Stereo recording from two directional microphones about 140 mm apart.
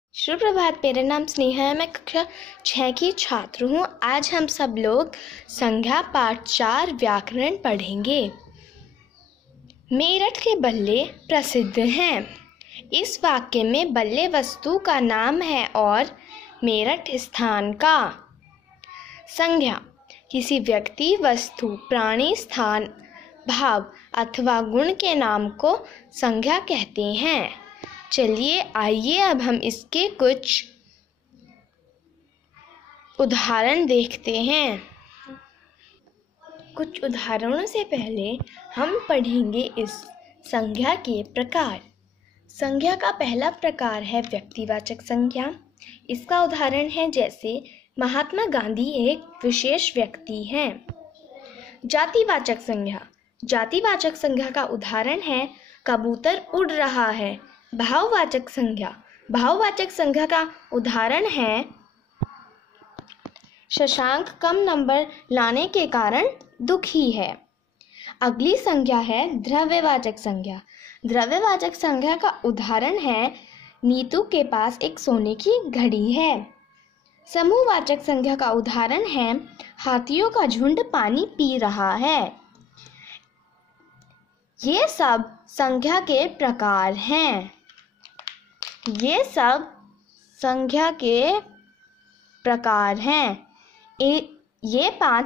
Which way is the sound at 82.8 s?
15° left (ahead or behind).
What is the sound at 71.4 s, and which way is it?
A woman's voice, 20° left (ahead or behind).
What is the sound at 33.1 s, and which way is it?
A woman's voice, centre (ahead or behind).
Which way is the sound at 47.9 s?
5° left (ahead or behind).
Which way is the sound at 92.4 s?
15° left (ahead or behind).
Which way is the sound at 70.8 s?
20° left (ahead or behind).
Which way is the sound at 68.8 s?
40° left (ahead or behind).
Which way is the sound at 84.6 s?
20° left (ahead or behind).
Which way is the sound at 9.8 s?
5° left (ahead or behind).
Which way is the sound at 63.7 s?
30° left (ahead or behind).